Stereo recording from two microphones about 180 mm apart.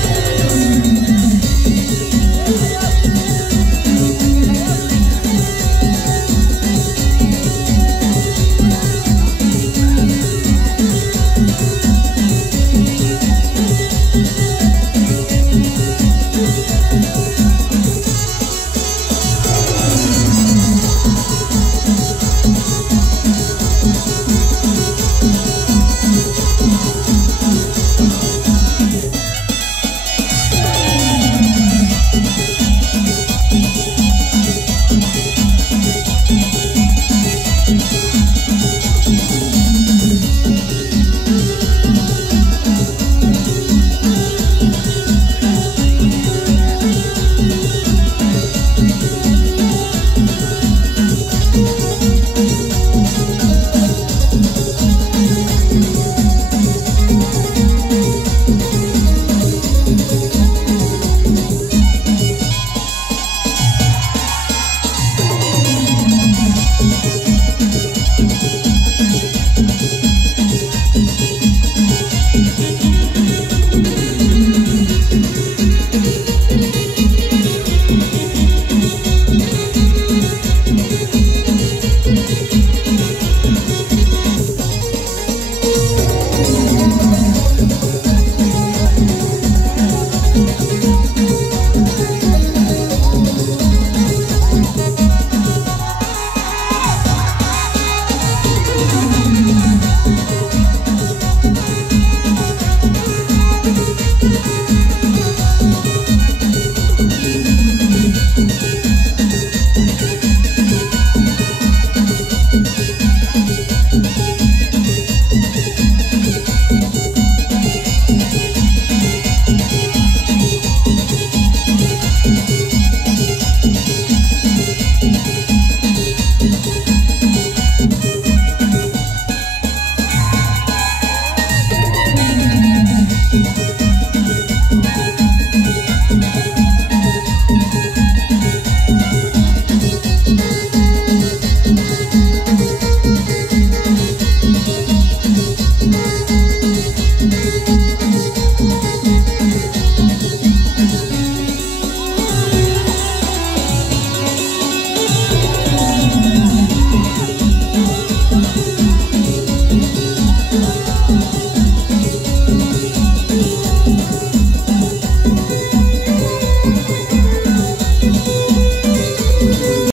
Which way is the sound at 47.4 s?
70° left (ahead or behind).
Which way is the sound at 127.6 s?
65° left (ahead or behind).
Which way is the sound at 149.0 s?
70° left (ahead or behind).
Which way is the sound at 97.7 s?
70° left (ahead or behind).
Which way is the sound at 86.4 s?
65° left (ahead or behind).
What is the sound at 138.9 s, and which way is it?
Music, 65° left (ahead or behind).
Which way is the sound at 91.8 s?
65° left (ahead or behind).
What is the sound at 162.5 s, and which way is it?
Music, 70° left (ahead or behind).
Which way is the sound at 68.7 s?
65° left (ahead or behind).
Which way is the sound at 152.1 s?
65° left (ahead or behind).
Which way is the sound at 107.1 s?
65° left (ahead or behind).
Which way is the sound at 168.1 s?
70° left (ahead or behind).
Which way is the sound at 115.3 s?
65° left (ahead or behind).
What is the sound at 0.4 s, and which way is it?
Music, 70° left (ahead or behind).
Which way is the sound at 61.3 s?
60° left (ahead or behind).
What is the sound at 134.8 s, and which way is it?
Music, 60° left (ahead or behind).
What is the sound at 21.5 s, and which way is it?
Music, 65° left (ahead or behind).